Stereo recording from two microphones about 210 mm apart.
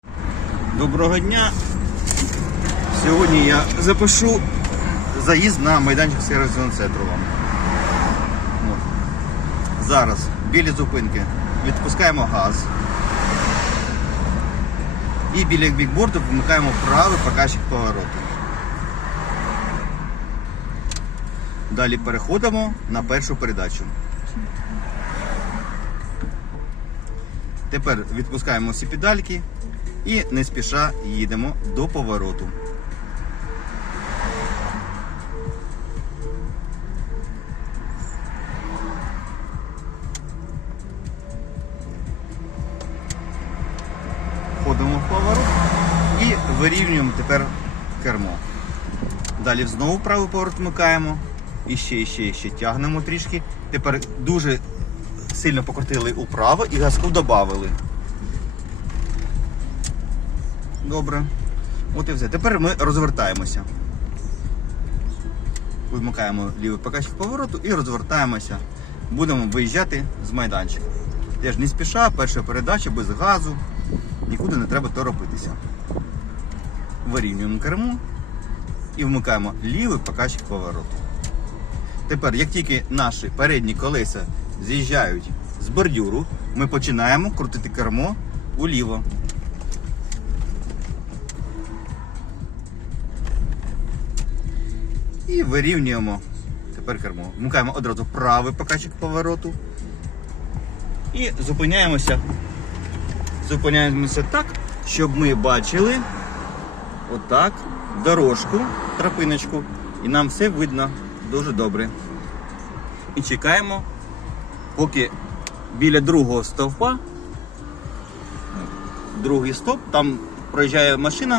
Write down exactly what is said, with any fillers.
Доброго дня! Сьогодні я запишу заїзд на майданчик сервісного центру вам. Зараз біля зупинки відпускаємо газ і біля бікборду вмикаємо правий показчик повороту. Далі переходимо на першу передачу. Тепер відпускаємо всі педальки і не спіша їдемо до повороту. Входимо в поворот і вирівнюємо тепер кермо. Далі знову правий поворот вмикаємо. І ще, і ще, і ще тягнемо трішки. Тепер дуже сильно покрутили управо і газку додали. Добре. От і все. Тепер ми розвертаємося. Вимикаємо лівий показчик повороту і розвертаємося. Будемо виїжджати з майданчика. Теж не спіша, перша передача, без газу. Нікуди не треба торопитися. Вирівнюємо кермо і вмикаємо лівий показчик повороту. Тепер, як тільки наші передні колеса з'їжджають з бордюру, ми починаємо крутити кермо уліво. І вирівнюємо тепер кермо. Вмикаємо одразу правий показчик повороту. І зупиняємося. Зупиняємося так, щоб ми бачили отак дорожку, тропиночку. І нам все видно дуже добре. І чекаємо, поки біля другого стовпа, другий стоп, там проїжджає машина,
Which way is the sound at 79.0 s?
20° right (ahead or behind).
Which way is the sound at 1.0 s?
35° right (ahead or behind).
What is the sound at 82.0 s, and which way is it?
Speech, 15° right (ahead or behind).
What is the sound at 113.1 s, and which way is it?
Speech, 15° right (ahead or behind).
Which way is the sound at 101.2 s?
30° right (ahead or behind).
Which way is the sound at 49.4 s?
20° right (ahead or behind).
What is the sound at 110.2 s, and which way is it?
Speech, 15° right (ahead or behind).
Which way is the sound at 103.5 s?
25° right (ahead or behind).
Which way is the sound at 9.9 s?
20° right (ahead or behind).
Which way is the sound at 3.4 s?
15° right (ahead or behind).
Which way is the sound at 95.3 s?
15° right (ahead or behind).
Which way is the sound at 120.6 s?
Centre (ahead or behind).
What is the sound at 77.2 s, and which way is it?
Speech, 20° right (ahead or behind).